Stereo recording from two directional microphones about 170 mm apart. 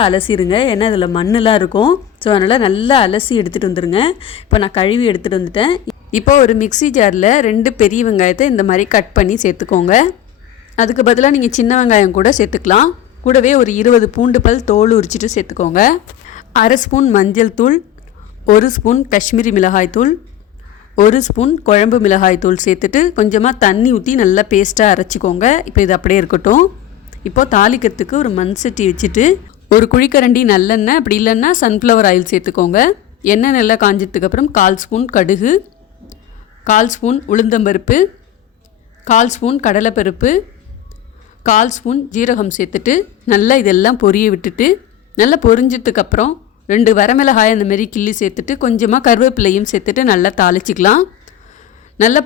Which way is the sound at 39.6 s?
45° left (ahead or behind).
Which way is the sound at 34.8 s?
45° left (ahead or behind).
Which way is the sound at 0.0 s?
30° left (ahead or behind).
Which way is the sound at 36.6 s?
50° left (ahead or behind).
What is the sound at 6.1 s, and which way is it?
Speech, 45° left (ahead or behind).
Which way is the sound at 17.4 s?
50° left (ahead or behind).